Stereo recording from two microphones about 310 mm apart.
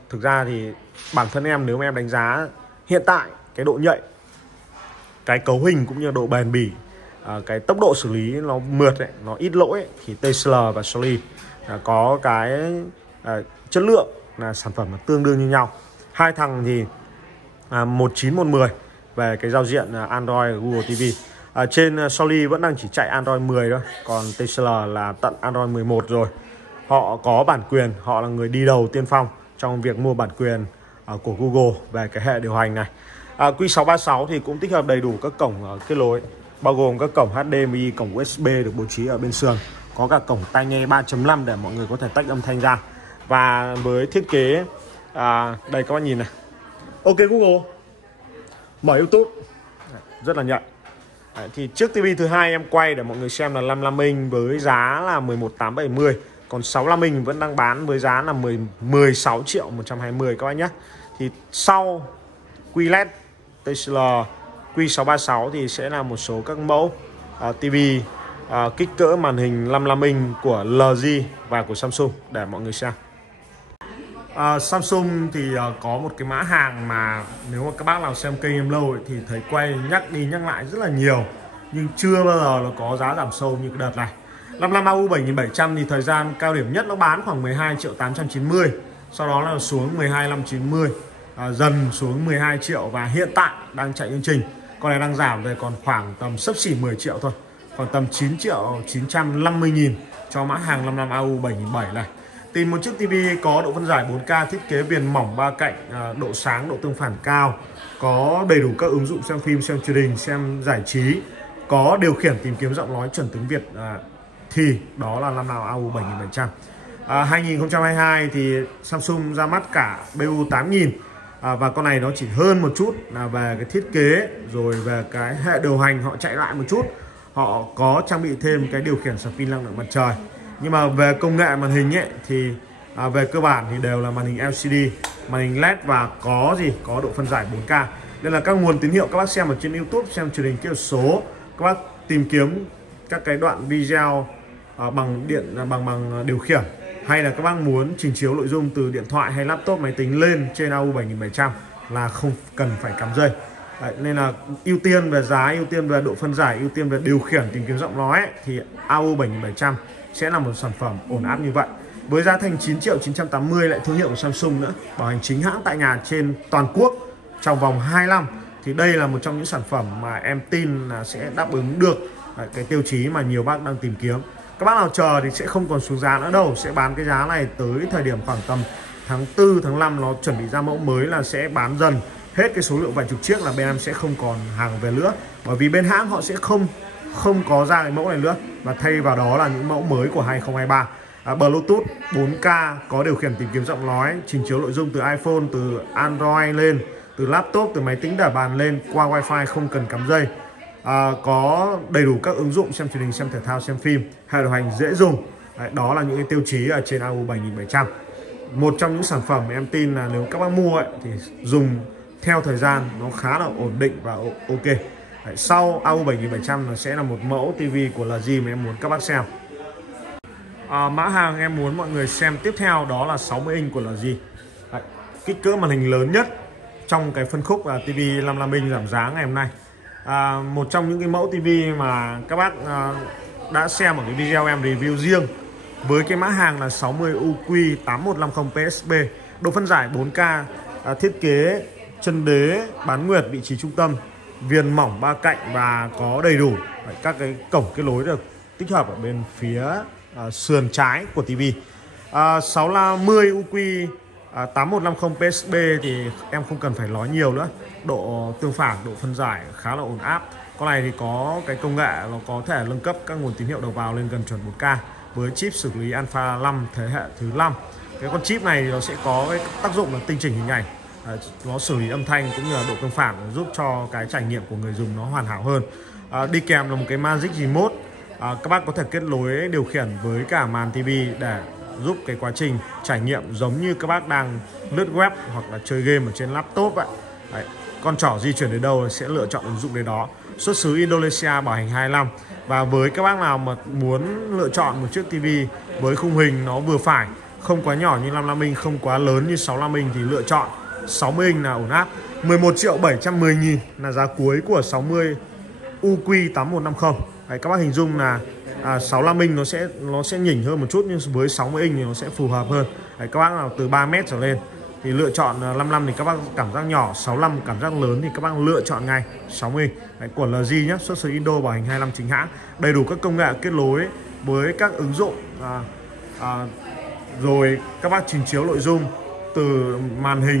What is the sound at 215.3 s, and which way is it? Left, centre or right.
A man's voice, centre.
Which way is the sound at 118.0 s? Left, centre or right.
Centre.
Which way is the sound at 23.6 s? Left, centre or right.
Centre.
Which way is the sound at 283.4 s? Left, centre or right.
Centre.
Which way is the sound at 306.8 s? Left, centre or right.
Centre.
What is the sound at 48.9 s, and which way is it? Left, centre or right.
A man's voice, centre.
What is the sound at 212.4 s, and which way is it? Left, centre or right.
A man's voice, centre.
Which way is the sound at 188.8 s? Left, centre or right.
Centre.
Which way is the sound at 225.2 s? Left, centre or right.
Centre.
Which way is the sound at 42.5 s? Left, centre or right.
Centre.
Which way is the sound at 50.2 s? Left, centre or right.
Centre.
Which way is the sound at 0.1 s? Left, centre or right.
Centre.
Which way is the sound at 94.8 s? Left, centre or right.
Centre.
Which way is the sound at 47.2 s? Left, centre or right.
Centre.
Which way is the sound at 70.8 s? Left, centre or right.
Centre.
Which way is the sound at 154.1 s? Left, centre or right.
Centre.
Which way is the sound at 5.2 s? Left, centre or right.
Centre.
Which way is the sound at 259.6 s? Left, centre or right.
Centre.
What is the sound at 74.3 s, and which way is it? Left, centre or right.
A man's voice, centre.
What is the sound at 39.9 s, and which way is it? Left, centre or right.
A man's voice, right.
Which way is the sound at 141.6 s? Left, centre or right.
Centre.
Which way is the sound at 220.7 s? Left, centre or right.
Centre.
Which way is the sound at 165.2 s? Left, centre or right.
Centre.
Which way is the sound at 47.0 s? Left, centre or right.
Centre.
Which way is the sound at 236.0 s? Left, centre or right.
Centre.